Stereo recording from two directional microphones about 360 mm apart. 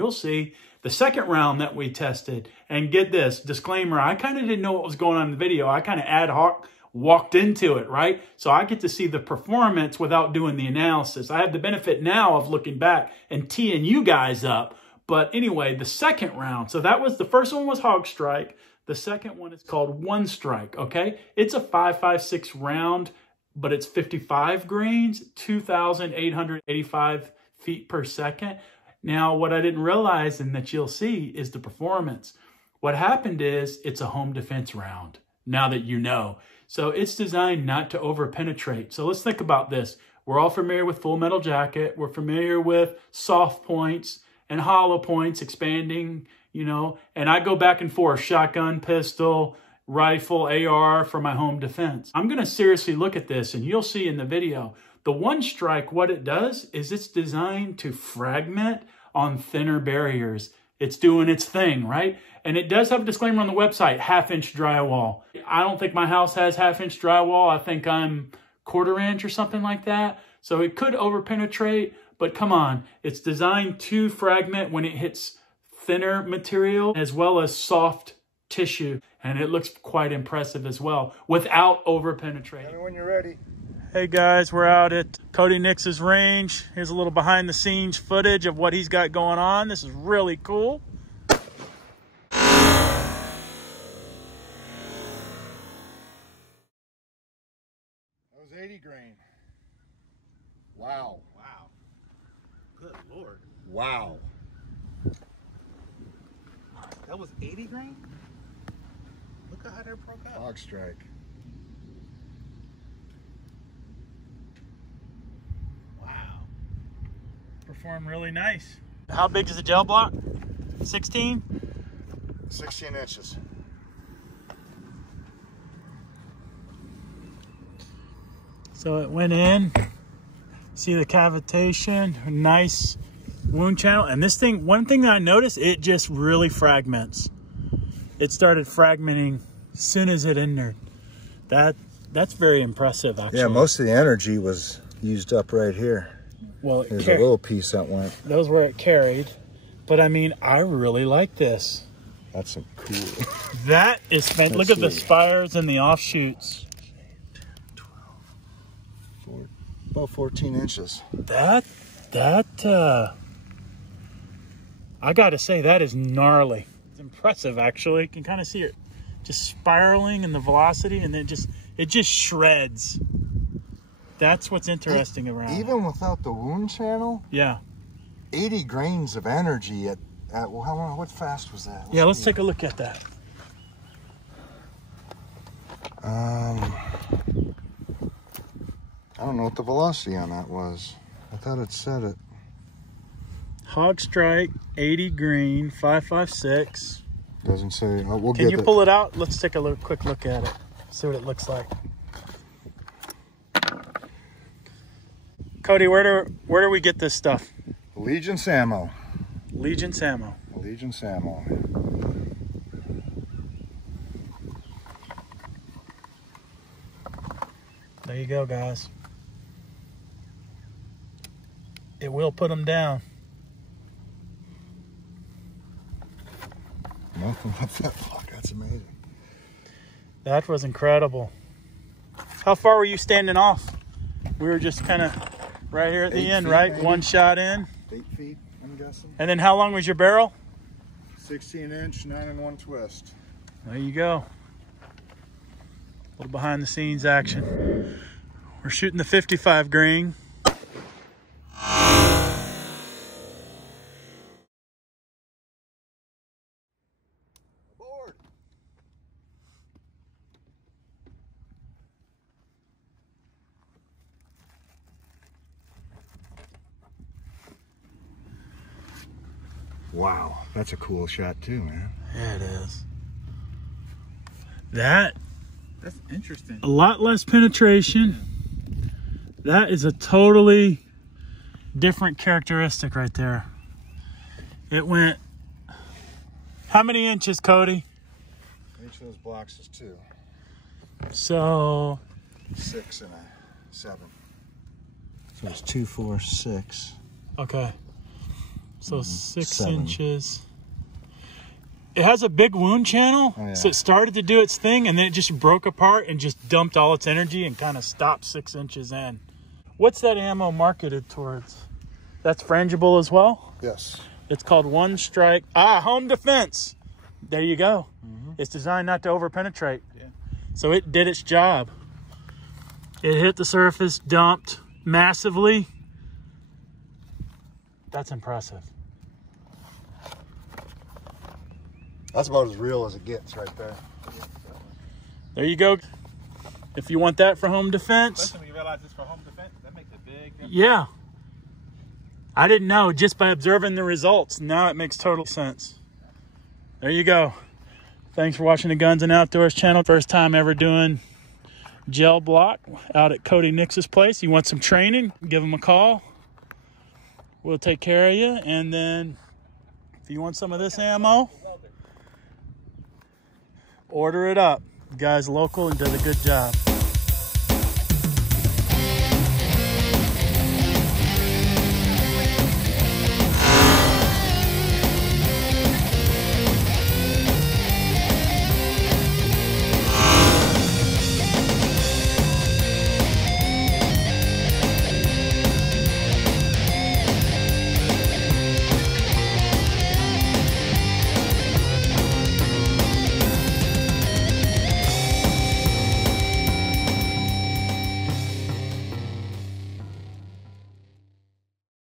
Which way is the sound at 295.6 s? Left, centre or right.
Centre.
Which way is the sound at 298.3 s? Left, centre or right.
Centre.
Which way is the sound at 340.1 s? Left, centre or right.
Centre.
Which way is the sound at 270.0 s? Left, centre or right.
Left.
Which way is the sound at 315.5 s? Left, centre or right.
Centre.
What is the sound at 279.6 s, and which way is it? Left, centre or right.
Speech, centre.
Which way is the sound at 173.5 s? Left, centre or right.
Right.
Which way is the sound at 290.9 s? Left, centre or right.
Right.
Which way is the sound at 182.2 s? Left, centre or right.
Centre.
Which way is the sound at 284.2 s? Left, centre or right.
Centre.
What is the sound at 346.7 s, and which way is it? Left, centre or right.
Speech, centre.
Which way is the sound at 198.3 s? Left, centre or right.
Centre.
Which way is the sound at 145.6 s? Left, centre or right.
Centre.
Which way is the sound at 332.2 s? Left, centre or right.
Centre.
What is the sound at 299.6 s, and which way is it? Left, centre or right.
A man's voice, centre.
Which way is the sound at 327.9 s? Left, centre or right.
Centre.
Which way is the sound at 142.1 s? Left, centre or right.
Centre.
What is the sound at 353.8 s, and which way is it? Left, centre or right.
Speech, right.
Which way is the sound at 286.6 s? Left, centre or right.
Centre.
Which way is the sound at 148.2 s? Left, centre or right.
Centre.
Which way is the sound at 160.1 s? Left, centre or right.
Centre.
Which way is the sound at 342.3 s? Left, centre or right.
Centre.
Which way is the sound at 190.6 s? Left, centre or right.
Centre.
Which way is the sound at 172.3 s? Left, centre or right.
Right.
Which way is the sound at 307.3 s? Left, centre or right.
Centre.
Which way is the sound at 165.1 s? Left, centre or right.
Centre.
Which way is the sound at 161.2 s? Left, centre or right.
Centre.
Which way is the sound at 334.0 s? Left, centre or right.
Centre.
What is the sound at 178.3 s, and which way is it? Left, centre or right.
Speech, centre.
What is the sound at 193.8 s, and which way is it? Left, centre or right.
Speech, right.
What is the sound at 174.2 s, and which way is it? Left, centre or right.
Speech, right.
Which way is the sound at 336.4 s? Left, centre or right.
Centre.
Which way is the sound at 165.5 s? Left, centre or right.
Centre.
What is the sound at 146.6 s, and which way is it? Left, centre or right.
Speech, right.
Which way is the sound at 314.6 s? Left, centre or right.
Right.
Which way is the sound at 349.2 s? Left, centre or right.
Right.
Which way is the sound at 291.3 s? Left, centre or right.
Centre.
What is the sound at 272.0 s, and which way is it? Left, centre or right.
Speech, centre.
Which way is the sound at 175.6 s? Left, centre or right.
Centre.